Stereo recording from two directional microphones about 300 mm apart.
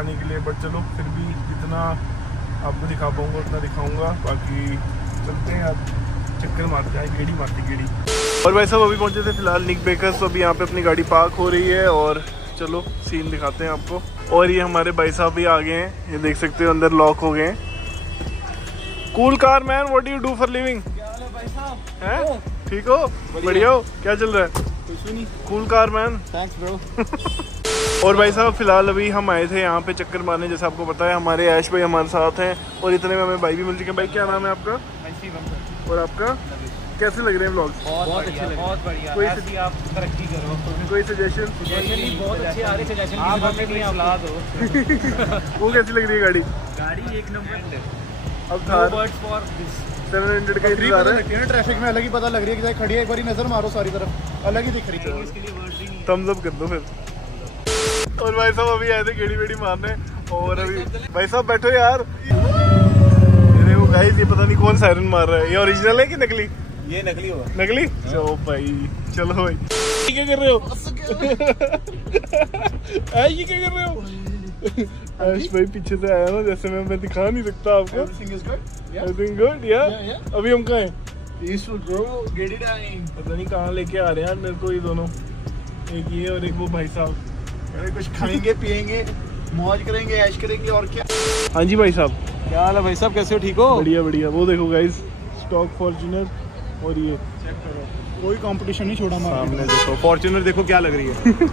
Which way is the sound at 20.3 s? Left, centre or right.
Centre.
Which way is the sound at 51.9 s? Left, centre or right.
Centre.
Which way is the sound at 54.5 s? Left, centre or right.
Centre.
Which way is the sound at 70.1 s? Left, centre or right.
Centre.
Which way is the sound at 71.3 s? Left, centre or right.
Centre.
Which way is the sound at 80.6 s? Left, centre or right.
Centre.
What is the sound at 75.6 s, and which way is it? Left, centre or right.
Speech, centre.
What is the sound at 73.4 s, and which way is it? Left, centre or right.
Speech, centre.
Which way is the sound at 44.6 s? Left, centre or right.
Centre.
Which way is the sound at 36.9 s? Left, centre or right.
Centre.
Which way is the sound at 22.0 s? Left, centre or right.
Centre.